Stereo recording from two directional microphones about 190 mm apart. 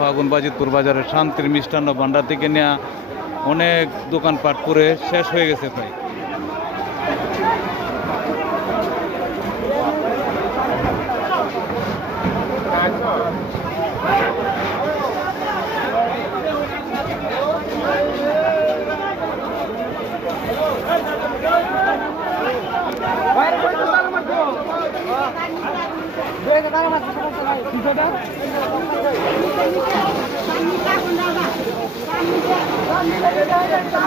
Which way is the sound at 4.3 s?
55° left (ahead or behind).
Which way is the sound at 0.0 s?
55° left (ahead or behind).